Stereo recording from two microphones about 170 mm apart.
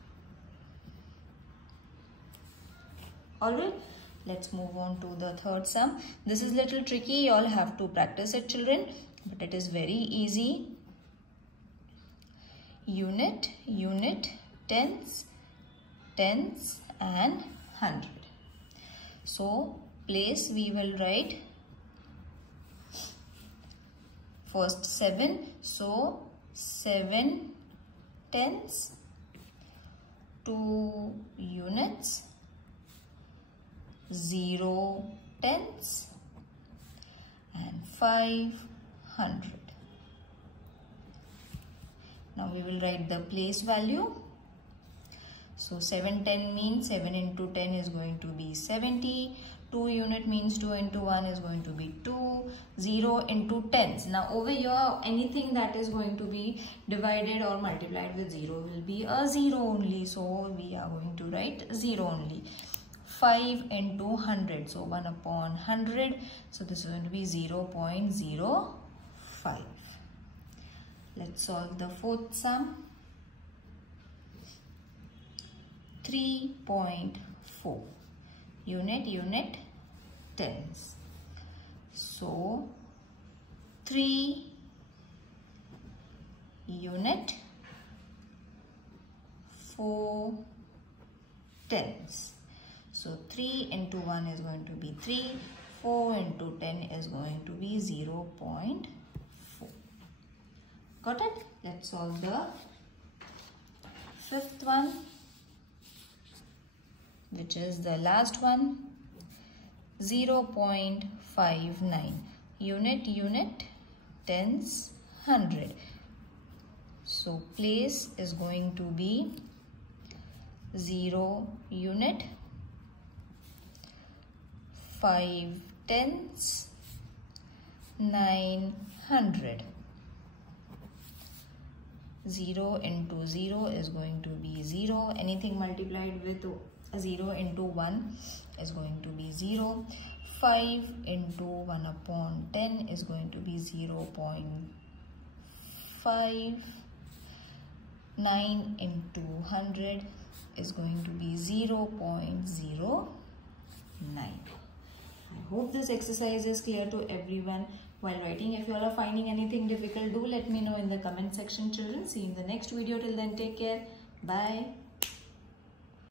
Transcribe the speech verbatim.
Alright, let's move on to the third sum. This is little tricky. You all have to practice it, children, but it is very easy. Unit, unit, tens, tens and hundred. So place we will write first seven. So seven tens, two units, zero tens and five hundred. Now we will write the place value. So seven ten means seven into ten is going to be seventy. two unit means two into one is going to be two. zero into tens. Now over here anything that is going to be divided or multiplied with zero will be a zero only. So we are going to write zero only. five into one hundred. So one upon one hundred. So this is going to be zero point zero five. Let's solve the fourth sum. three point four. Unit, unit, tens. So three unit, four tens. So three into one is going to be three. four into ten is going to be zero point four. Got it? Let's solve the fifth one, which is the last one. zero point five nine. Unit, unit, tens, hundred. So place is going to be zero unit, five tens, nine hundred. zero into zero is going to be zero. Anything multiplied with zero into one is going to be zero. five into one upon ten is going to be zero point five. nine into one hundred is going to be zero point zero nine. I hope this exercise is clear to everyone. While writing, if you all are finding anything difficult, do let me know in the comment section, children. See you in the next video. Till then, take care. Bye.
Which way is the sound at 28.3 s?
45° left (ahead or behind).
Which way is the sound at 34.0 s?
50° left (ahead or behind).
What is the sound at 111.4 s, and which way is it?
A woman's voice, 60° left (ahead or behind).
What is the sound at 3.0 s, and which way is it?
A woman's voice, 35° left (ahead or behind).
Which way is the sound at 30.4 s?
45° left (ahead or behind).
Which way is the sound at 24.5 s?
45° left (ahead or behind).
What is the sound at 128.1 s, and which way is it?
A woman's voice, 55° left (ahead or behind).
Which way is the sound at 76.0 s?
50° left (ahead or behind).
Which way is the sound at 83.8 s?
45° left (ahead or behind).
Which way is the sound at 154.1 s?
35° left (ahead or behind).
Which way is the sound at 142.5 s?
50° left (ahead or behind).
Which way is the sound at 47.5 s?
45° left (ahead or behind).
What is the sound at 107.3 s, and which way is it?
A woman's voice, 65° left (ahead or behind).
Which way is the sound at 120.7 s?
60° left (ahead or behind).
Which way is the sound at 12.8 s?
55° left (ahead or behind).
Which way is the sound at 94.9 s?
45° left (ahead or behind).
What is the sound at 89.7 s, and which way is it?
A woman's voice, 45° left (ahead or behind).